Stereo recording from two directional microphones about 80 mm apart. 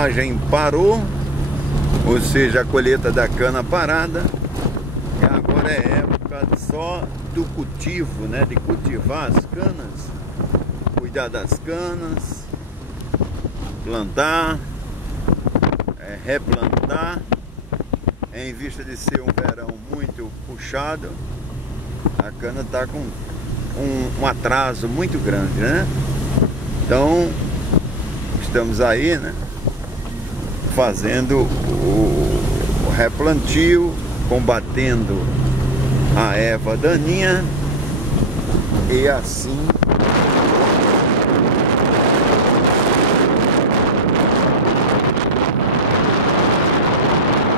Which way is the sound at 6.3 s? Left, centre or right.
Centre.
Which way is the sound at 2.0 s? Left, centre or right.
Centre.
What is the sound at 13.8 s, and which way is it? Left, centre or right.
Speech, centre.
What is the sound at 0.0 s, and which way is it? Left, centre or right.
Speech, centre.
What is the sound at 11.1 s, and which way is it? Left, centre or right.
Speech, centre.